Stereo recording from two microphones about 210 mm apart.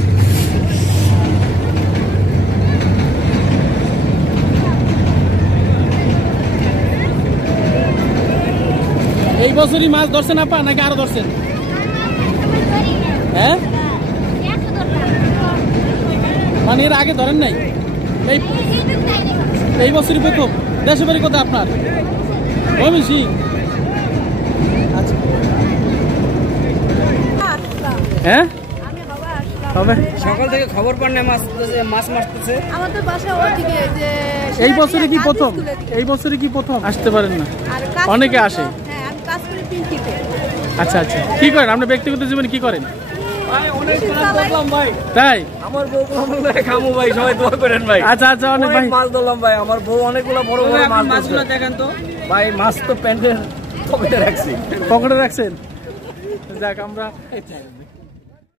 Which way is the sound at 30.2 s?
45° left (ahead or behind).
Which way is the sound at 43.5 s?
20° right (ahead or behind).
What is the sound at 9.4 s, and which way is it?
Speech, 25° right (ahead or behind).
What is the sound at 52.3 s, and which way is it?
Speech, 15° left (ahead or behind).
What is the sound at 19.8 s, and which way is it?
Speech, 25° right (ahead or behind).